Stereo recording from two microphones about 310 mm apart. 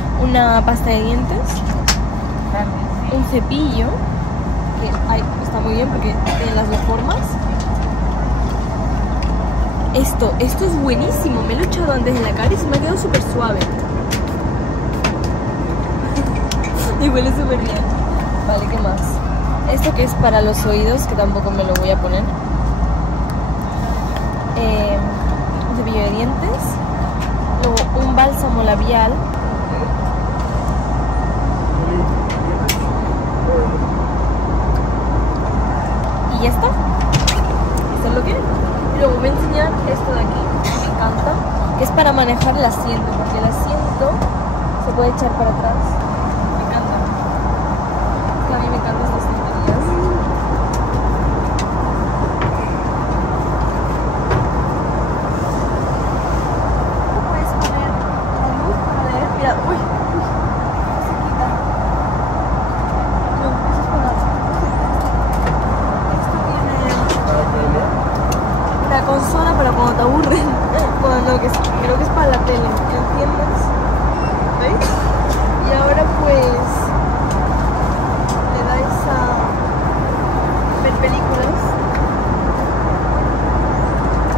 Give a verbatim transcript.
una pasta de dientes, un cepillo, que ay, está muy bien porque tiene las dos formas. Esto, esto es buenísimo, me lo he echado antes en la cara y se me ha quedado súper suave. Y huele súper bien. Vale, ¿qué más? Esto que es para los oídos, que tampoco me lo voy a poner. Eh, un cepillo de dientes. Luego un bálsamo labial. Y ya está. Esto es lo que es. Luego voy a enseñar esto de aquí, que me encanta, que es para manejar el asiento, porque el asiento se puede echar para atrás. Me encanta. Es que a mí me encantan estas tonterías. ¿Cómo puedes poner la luz para leer? Mira, uy, uy, se quita. No, eso es para... Esto tiene... la consola para cuando te aburren. Bueno, no, que es, creo que es para la tele. ¿Lo entiendes? ¿Veis? Y ahora pues le dais a ver películas.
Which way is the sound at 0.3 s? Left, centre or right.
Centre.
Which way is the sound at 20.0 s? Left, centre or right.
Centre.